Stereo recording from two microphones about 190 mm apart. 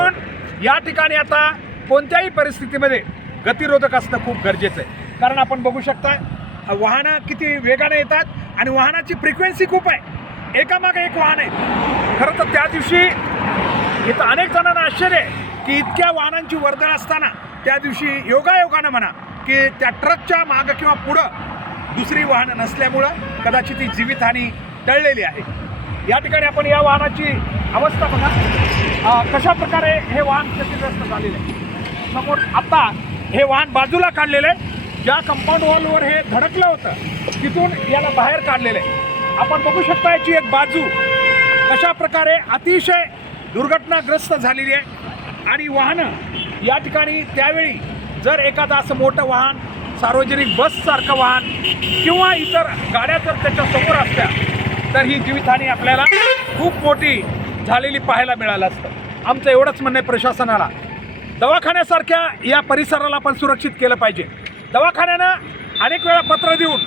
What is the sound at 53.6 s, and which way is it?
Speech, 35° left (ahead or behind).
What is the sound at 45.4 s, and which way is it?
A man's voice, 65° right (ahead or behind).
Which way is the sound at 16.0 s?
30° right (ahead or behind).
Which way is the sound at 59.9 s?
5° left (ahead or behind).